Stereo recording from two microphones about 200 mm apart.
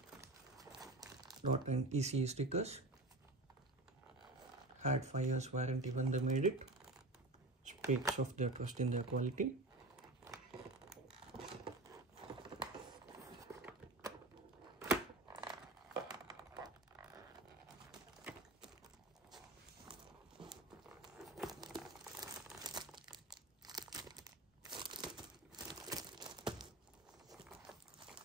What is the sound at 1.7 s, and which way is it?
Speech, 35° right (ahead or behind).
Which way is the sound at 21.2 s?
Centre (ahead or behind).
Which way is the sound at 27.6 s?
5° right (ahead or behind).